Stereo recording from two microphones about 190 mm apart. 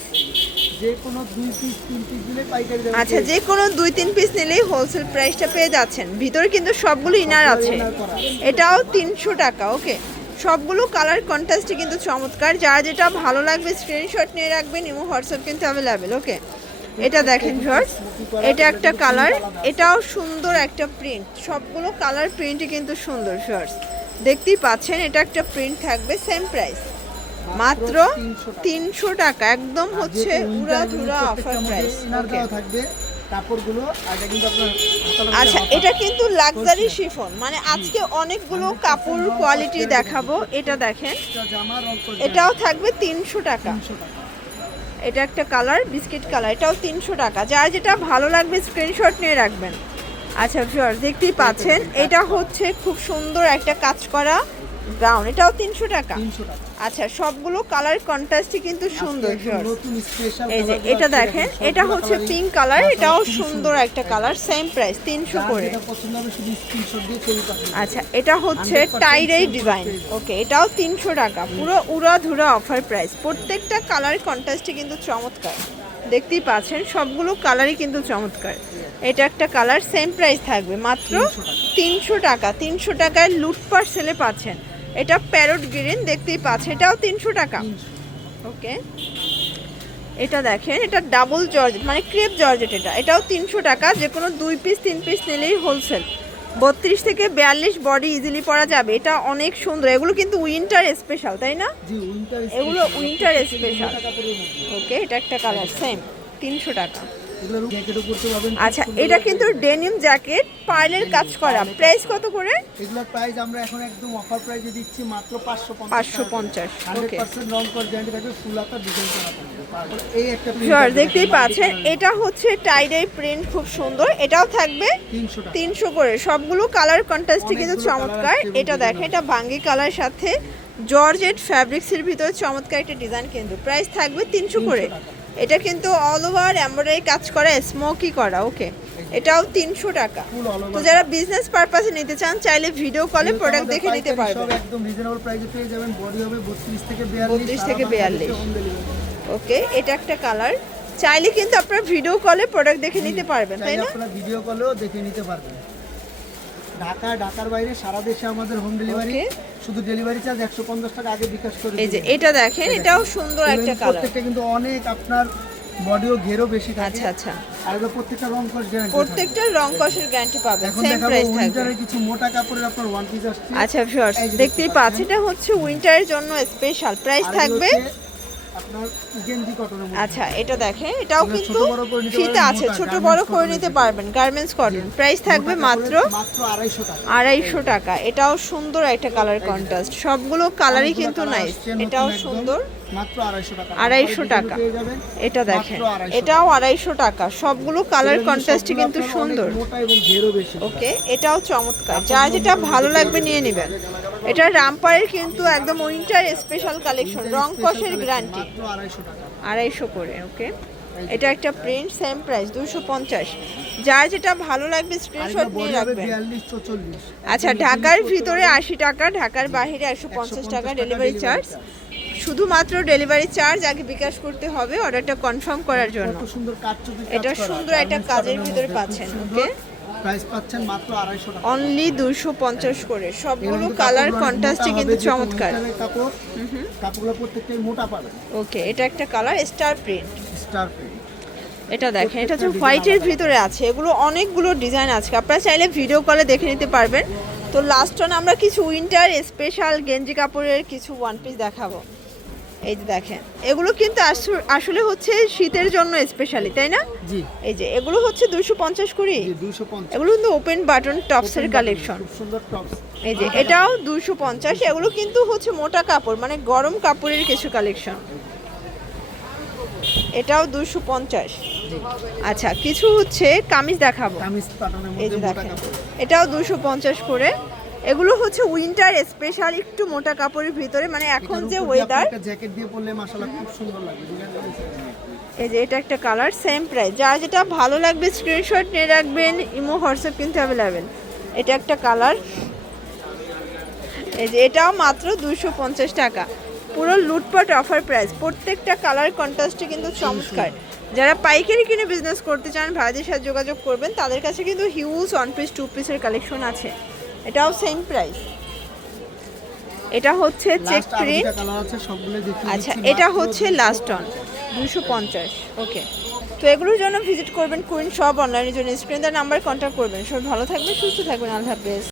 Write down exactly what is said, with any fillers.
যে কোনো দুই পিস তিন পিস নিলে পাইকারি দামে। আচ্ছা, যে কোনো দুই তিন পিস নিলেই হোলসেল প্রাইসটা পেয়ে যাচ্ছেন। ভিতরে কিন্তু সবগুলো ইনার আছে। এটাও তিনশো টাকা। ওকে, সবগুলো কালার কন্ট্রাস্টে কিন্তু চমৎকার। যার যেটা ভালো লাগবে স্ক্রিনশট নিয়ে রাখবেন। ইমো হোয়াটসঅ্যাপ কিন্তু অ্যাভেলেবেল। ওকে, এটা দেখেন ভিউয়ার্স, এটা একটা কালার, এটাও সুন্দর একটা প্রিন্ট। সবগুলো কালার প্রিন্টই কিন্তু সুন্দর ভিউয়ার্স, দেখতেই পাচ্ছেন। এটা একটা প্রিন্ট থাকবে, সেম প্রাইস মাত্র তিনশো টাকা। একদম হচ্ছে উড়াধুরা অফার প্রাইস। থাকবে কাপড়গুলো। আচ্ছা, এটা কিন্তু লাক্সারি শিফন, মানে আজকে অনেকগুলো কাপড় কোয়ালিটি দেখাবো। এটা দেখেন, এটাও থাকবে তিনশো টাকা। এটা একটা কালার, বিস্কিট কালার, এটাও তিনশো টাকা। যার যেটা ভালো লাগবে স্ক্রিনশট নিয়ে রাখবেন। আচ্ছা ভিউয়ার্স, দেখতেই পাচ্ছেন, এটা হচ্ছে খুব সুন্দর একটা কাজ করা গাউন, এটাও তিনশো টাকা। আচ্ছা, সবগুলো কালার কন্ট্রাস্টই কিন্তু সুন্দর ভিউয়ার্স। এই যে এটা দেখেন, এটা হচ্ছে পিঙ্ক কালার, এটাও সুন্দর একটা কালার, সেম প্রাইস তিনশো করে। আচ্ছা, এটা হচ্ছে টাইরাই ডিজাইন। ওকে, এটাও তিনশো টাকা। পুরো উড়াধুরা অফার প্রাইস। প্রত্যেকটা কালার কন্ট্রাস্টই কিন্তু চমৎকার, দেখতেই পাচ্ছেন। সবগুলো কালারই কিন্তু চমৎকার। এটা একটা কালার, সেম প্রাইস থাকবে মাত্র তিনশো টাকা। তিনশো টাকায় লুটপাট সেলে পাচ্ছেন। এটা প্যারট গ্রিন, দেখতেই পাচ্ছেন, এটাও তিনশো টাকা। ওকে, এটা দেখেন, এটা ডাবল জর্জেট মানে ক্রেপ জর্জেট, এটা এটাও তিনশো টাকা। যে কোনো দুই পিস তিন পিস নিলেই হোলসেল। বত্রিশ থেকে বিয়াল্লিশ বডি ইজিলি পরা যাবে। এটা অনেক সুন্দর। এগুলো কিন্তু উইন্টার স্পেশাল, তাই না? এগুলো উইন্টার স্পেশাল। ওকে, এটা একটা কালার, সেম তিনশো টাকা। আচ্ছা, এটা কিন্তু ডেনিম জ্যাকেট, পার্লের কাজ করা। প্রাইস কত করে? এগুলোর প্রাইস আমরা এখন একদম অফার প্রাইসে দিচ্ছি মাত্র পাঁচশো পঞ্চাশ। ওকে, রং কর গ্যারান্টি থাকবে, ফুল হাতা ডিজাইন করা থাকবে। এই একটা প্রিন্ট দেখতেই পাচ্ছেন, এটা হচ্ছে টাইডাই প্রিন্ট, খুব সুন্দর। এটাও থাকবে তিনশো করে। সবগুলো কালার কন্ট্রাস্টে কিন্তু চমৎকার। এটা দেখেন, এটা বাঙ্গি কালার সাথে জর্জেট ফ্যাব্রিক্সের ভিতরে চমৎকার একটা ডিজাইন, কিন্তু প্রাইস থাকবে তিনশো করে। এটা কিন্তু অল ওভার এমব্রয়ডারি কাজ করা, স্মোকি করা। ওকে, এটাও তিনশো টাকা। তো যারা বিজনেস পারপাসে নিতে চান চাইলে ভিডিও কলে প্রোডাক্ট দেখে নিতে পারবেন। একদম রিজনেবল প্রাইসে পেয়ে যাবেন। বডি হবে বত্রিশ থেকে বিয়াল্লিশ। ওকে, এটা একটা কালার। চাইলে কিন্তু আপনারা ভিডিও কলে প্রোডাক্ট দেখে নিতে পারবেন, তাই না? আপনারা ভিডিও কলেও দেখে নিতে পারবেন। ঢাকা, ঢাকার বাইরে সারা দেশে আমাদের হোম ডেলিভারি। শুধু ডেলিভারি চার্জ একশো পঞ্চাশ টাকা আগে বিকাশ করে। এই যে এটা দেখেন, এটাও সুন্দর একটা কালার। প্রত্যেকটা কিন্তু অনেক আপনার বডিও ঘেরও বেশি থাকে। আচ্ছা আচ্ছা, আর এগুলো প্রত্যেকটা রং কস গ্যারান্টি, প্রত্যেকটা রং কসের গ্যারান্টি পাবেন। সেম প্রাইস থাকবে। উইন্টারে কিছু মোটা কাপড়ের আপনার ওয়ান পিস আসছে। আচ্ছা ভিউয়ার্স, দেখতেই পাচ্ছেন, এটা হচ্ছে উইন্টারের জন্য স্পেশাল। প্রাইস থাকবে আপনার গেঞ্জি কটনের মধ্যে। আচ্ছা এটা দেখেন, এটাও কিন্তু ফিতে আছে, ছোট বড় করে নিতে পারবেন, গার্মেন্টস কটন। প্রাইস থাকবে মাত্র মাত্র আড়াইশো টাকা। আড়াইশো টাকা। এটাও সুন্দর একটা কালার কন্ট্রাস্ট, সবগুলো কালারই কিন্তু নাইস। এটাও সুন্দর, মাত্র আড়াইশো টাকা। আড়াইশো টাকা। এটা দেখেন, এটাও আড়াইশো টাকা। সবগুলো কালার কন্ট্রাস্টই কিন্তু সুন্দর। ওকে, এটাও চমৎকার, যার যেটা ভালো লাগবে নিয়ে নেবেন। এটা রামপারের কিন্তু একদম উইন্টার স্পেশাল কালেকশন, রং কষের গ্যারান্টি। আড়াইশো করে। ওকে, এটা একটা প্রিন্ট, সেম প্রাইস দুশো পঞ্চাশ। যার যেটা ভালো লাগবে স্ক্রিনশট নিয়ে রাখবেন। আচ্ছা, ঢাকার ভিতরে আশি টাকা, ঢাকার বাইরে একশো পঞ্চাশ টাকা ডেলিভারি চার্জ। শুধুমাত্র ডেলিভারি চার্জ আগে বিকাশ করতে হবে অর্ডারটা কনফার্ম করার জন্য। এটা সুন্দর একটা কাজের ভিতরে পাচ্ছেন। ওকে, প্রাইস পাচ্ছেন মাত্র আড়াইশো টাকা, অনলি দুশো পঞ্চাশ করে। সবগুলো কালার কন্ট্রাস্টে কিন্তু চমৎকার। কাপড় কাপড়গুলো প্রত্যেকটাই মোটা পাবেন। ওকে, এটা একটা colour star print. Star print. এটা দেখেন, এটা হচ্ছে হোয়াইটের ভিতরে আছে। এগুলো অনেকগুলো ডিজাইন আছে, আপনারা চাইলে ভিডিও কলে দেখে নিতে পারবেন। তো লাস্ট অন আমরা কিছু উইন্টার স্পেশাল গেঞ্জি কাপড়ের কিছু ওয়ান পিস দেখাবো। এই যে দেখেন, এগুলো কিন্তু আসলে হচ্ছে শীতের জন্য স্পেশালি, তাই না? জি। এই যে এগুলো হচ্ছে দুইশো পঞ্চাশ করে। জি, দুইশো পঞ্চাশ। এগুলো কিন্তু ওপেন বাটন টপসের কালেকশন, খুব সুন্দর টপস। এই যে এটাও দুইশো পঞ্চাশ। এগুলো কিন্তু হচ্ছে মোটা কাপড়, মানে গরম কাপড়ের কিছু কালেকশন। এটাও দুইশো পঞ্চাশ। আচ্ছা, কিছু হচ্ছে কামিজ দেখাবো। কামিজ পাটনের মধ্যে মোটা কাপড়। এটাও দুইশো পঞ্চাশ করে। এগুলো হচ্ছে উইন্টার স্পেশাল, একটু মোটা কাপড়ের ভিতরে, মানে এখন যে ওয়েদার, জ্যাকেট দিয়ে পরলে মাশাআল্লাহ খুব সুন্দর লাগে। এই যে এটা একটা কালার, সেম প্রাইস। যার যেটা ভালো লাগবে স্ক্রিনশট নিয়ে রাখবেন। ইমো হোয়াটসঅ্যাপ কিন্তু অ্যাভেলেবেল। এটা একটা কালার। এই যে এটাও মাত্র দুইশো পঞ্চাশ টাকা। পুরো লুটপাট অফার প্রাইস। প্রত্যেকটা কালার কন্ট্রাস্টে কিন্তু চমৎকার। যারা পাইকারি কিনে বিজনেস করতে চান ভাইদের সাথে যোগাযোগ করবেন, তাদের কাছে কিন্তু হিউজ ওয়ান পিস টু পিসের কালেকশন আছে। এটাও সেম প্রাইস। এটা হচ্ছে চেক প্রিন্ট। আচ্ছা, এটা হচ্ছে লাস্ট অন দুইশো পঞ্চাশ। ওকে, তো এগুলোর জন্য ভিজিট করবেন কুইন শপ অনলাইনের জন্য। স্ক্রিন দেওয়া নাম্বার কন্ট্যাক্ট করবেন। সবাই ভালো থাকবেন, সুস্থ থাকবেন। আল্লাহ হাফেজ।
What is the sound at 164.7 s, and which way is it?
Speech, 10° left (ahead or behind).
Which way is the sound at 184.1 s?
Centre (ahead or behind).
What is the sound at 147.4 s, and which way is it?
A woman's voice, centre (ahead or behind).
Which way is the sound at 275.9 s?
Centre (ahead or behind).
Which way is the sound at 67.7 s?
10° left (ahead or behind).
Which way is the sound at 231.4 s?
Centre (ahead or behind).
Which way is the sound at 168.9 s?
Centre (ahead or behind).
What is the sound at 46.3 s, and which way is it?
A woman's voice, 5° left (ahead or behind).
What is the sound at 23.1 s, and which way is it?
A woman's voice, centre (ahead or behind).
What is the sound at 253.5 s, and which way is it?
Speech, centre (ahead or behind).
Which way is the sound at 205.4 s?
15° left (ahead or behind).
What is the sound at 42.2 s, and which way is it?
A woman's voice, 5° left (ahead or behind).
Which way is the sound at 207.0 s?
5° left (ahead or behind).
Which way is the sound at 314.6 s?
15° left (ahead or behind).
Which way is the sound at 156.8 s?
10° left (ahead or behind).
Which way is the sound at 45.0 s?
5° left (ahead or behind).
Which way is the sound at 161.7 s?
5° right (ahead or behind).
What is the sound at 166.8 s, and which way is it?
Speech, centre (ahead or behind).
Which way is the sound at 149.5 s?
Centre (ahead or behind).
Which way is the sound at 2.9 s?
5° left (ahead or behind).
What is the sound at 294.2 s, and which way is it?
A woman's voice, 5° left (ahead or behind).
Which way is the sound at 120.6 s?
5° left (ahead or behind).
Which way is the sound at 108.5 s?
10° left (ahead or behind).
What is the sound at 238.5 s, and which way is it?
Speech, centre (ahead or behind).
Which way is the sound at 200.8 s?
Centre (ahead or behind).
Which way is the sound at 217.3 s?
Centre (ahead or behind).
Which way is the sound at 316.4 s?
5° left (ahead or behind).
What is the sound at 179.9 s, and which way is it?
Speech, 5° left (ahead or behind).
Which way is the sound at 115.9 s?
5° left (ahead or behind).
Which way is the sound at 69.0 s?
5° left (ahead or behind).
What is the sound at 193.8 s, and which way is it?
A woman's voice, centre (ahead or behind).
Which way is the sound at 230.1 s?
Centre (ahead or behind).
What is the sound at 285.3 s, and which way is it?
A woman's voice, 10° left (ahead or behind).